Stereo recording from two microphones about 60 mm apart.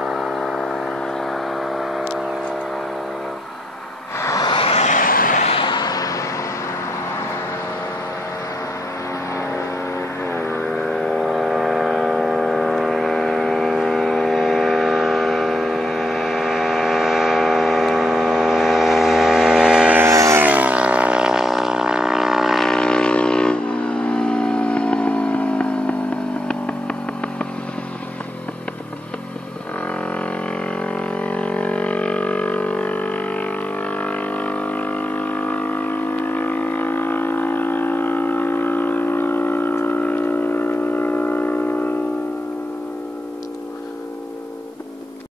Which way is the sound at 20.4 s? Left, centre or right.
Right.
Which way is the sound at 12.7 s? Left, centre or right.
Centre.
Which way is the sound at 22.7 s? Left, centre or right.
Centre.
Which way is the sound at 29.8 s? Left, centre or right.
Left.